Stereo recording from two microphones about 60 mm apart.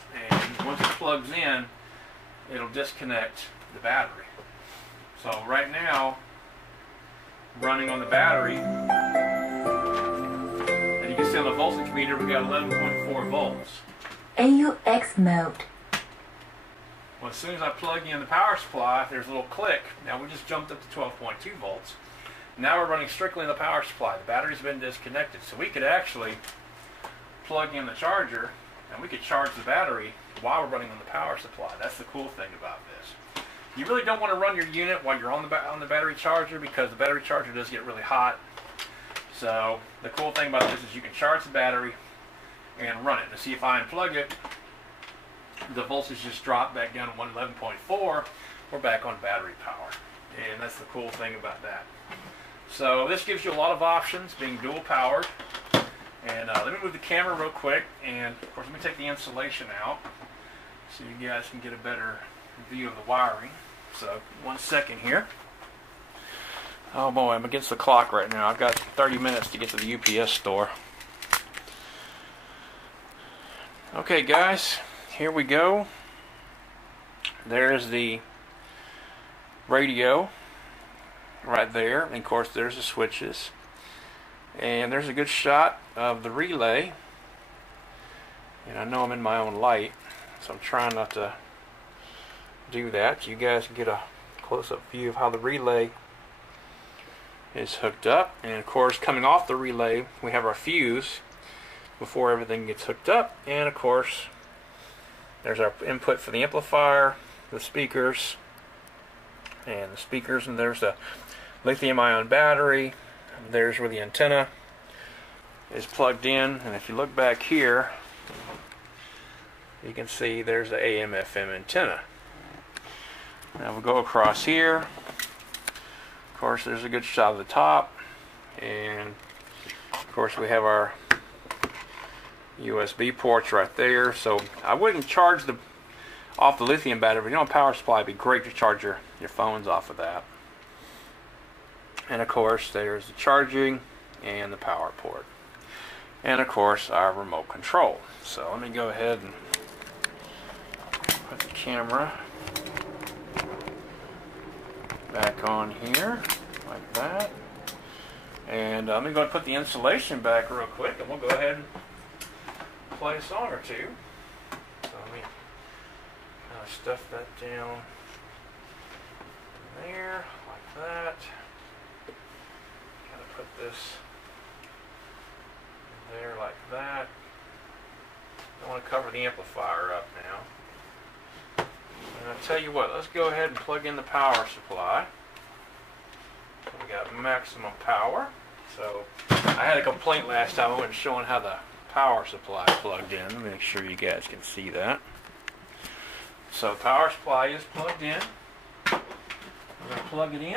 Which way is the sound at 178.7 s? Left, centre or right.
Centre.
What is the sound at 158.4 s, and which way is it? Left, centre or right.
Speech, centre.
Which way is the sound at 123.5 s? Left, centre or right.
Centre.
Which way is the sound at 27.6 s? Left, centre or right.
Centre.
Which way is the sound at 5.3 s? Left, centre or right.
Centre.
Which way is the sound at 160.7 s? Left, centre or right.
Centre.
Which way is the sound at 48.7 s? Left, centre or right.
Right.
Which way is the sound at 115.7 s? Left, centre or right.
Centre.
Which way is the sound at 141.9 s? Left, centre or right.
Centre.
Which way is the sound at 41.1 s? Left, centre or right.
Centre.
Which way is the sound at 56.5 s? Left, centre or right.
Centre.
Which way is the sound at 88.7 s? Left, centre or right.
Centre.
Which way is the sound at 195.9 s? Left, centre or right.
Right.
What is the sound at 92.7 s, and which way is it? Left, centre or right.
Speech, centre.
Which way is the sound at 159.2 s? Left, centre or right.
Right.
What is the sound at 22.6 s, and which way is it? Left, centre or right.
Speech, centre.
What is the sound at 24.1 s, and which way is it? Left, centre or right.
Speech, centre.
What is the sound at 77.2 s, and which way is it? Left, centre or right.
Speech, centre.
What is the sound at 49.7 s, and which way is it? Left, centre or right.
Speech, centre.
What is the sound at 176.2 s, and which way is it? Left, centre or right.
Speech, centre.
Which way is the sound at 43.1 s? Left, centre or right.
Centre.